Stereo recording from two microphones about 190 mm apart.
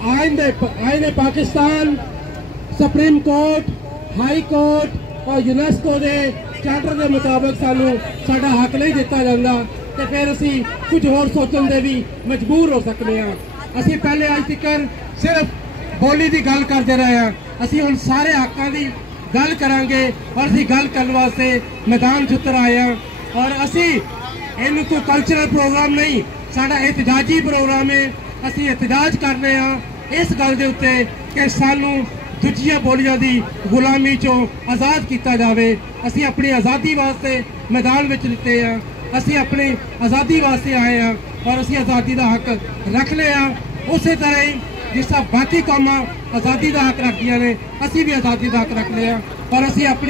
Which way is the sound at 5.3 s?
45° right (ahead or behind).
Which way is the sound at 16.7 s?
60° right (ahead or behind).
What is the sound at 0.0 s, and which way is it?
Speech, 40° right (ahead or behind).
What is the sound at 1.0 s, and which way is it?
Speech, 25° right (ahead or behind).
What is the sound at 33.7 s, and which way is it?
A man's voice, 55° right (ahead or behind).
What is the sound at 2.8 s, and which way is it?
A man's voice, 55° right (ahead or behind).